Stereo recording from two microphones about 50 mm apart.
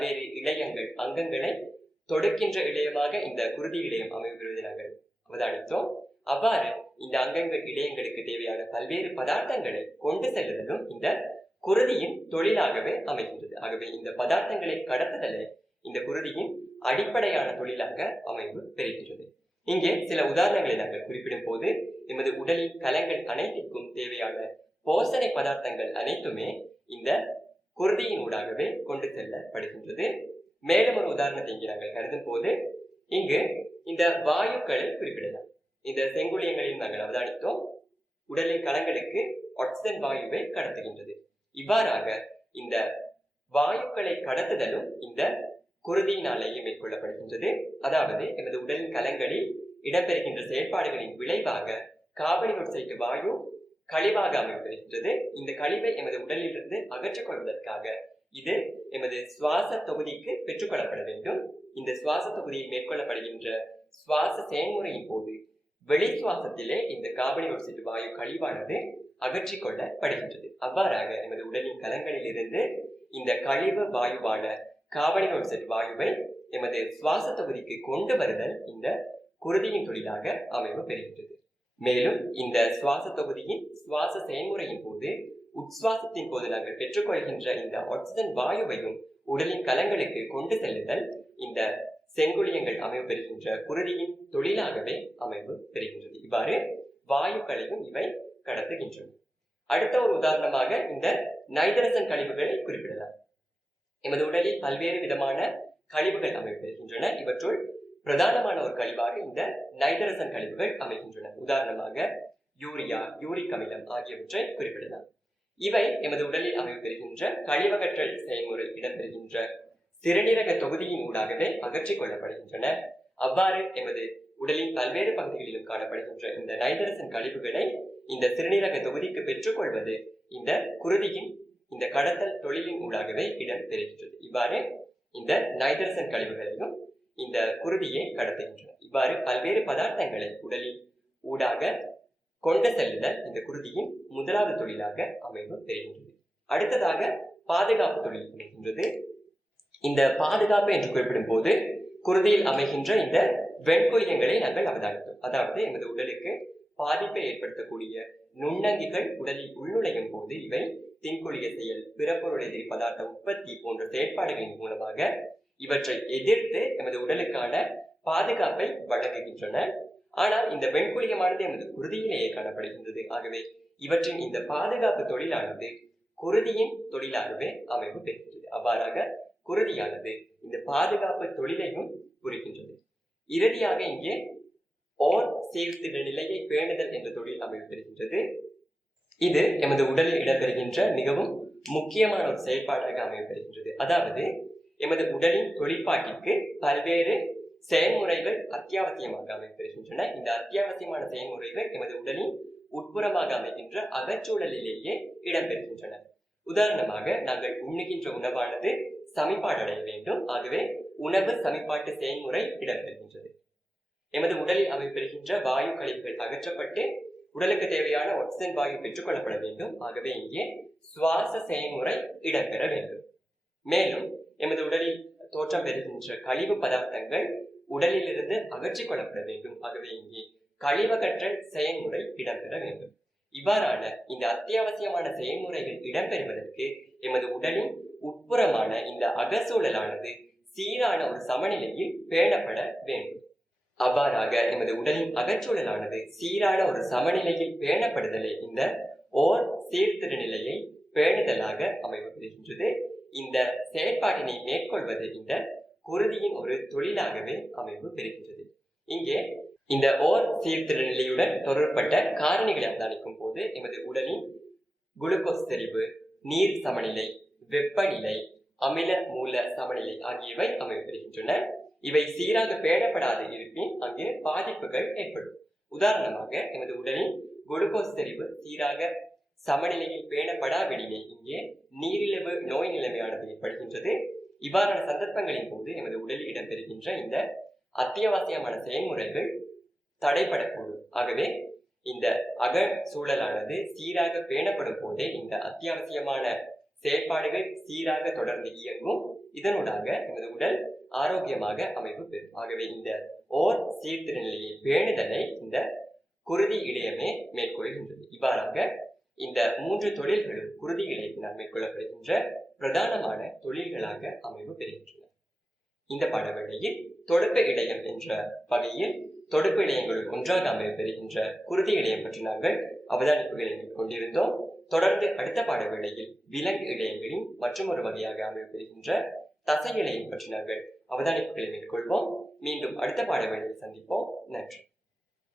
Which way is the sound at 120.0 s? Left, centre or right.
Centre.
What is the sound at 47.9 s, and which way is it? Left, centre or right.
A man's voice, centre.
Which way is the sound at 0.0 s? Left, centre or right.
Centre.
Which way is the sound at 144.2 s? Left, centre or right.
Centre.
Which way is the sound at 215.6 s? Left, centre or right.
Centre.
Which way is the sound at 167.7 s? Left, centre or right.
Centre.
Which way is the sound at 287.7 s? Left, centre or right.
Centre.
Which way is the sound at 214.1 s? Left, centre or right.
Centre.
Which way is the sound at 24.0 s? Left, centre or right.
Centre.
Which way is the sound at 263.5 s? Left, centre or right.
Centre.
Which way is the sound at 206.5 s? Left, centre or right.
Centre.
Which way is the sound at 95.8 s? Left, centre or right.
Centre.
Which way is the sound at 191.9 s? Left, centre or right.
Centre.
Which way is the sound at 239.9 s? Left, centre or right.
Centre.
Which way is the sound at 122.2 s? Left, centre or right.
Centre.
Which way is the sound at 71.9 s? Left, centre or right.
Centre.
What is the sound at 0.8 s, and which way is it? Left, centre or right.
A man's voice, centre.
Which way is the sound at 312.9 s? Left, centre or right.
Centre.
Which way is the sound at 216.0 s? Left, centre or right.
Centre.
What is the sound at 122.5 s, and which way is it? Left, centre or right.
A man's voice, left.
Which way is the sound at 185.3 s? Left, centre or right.
Centre.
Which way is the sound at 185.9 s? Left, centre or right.
Centre.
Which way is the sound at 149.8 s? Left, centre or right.
Centre.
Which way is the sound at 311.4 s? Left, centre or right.
Centre.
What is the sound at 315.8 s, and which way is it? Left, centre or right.
A man's voice, centre.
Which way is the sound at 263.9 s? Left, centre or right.
Centre.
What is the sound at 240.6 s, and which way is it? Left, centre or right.
A man's voice, centre.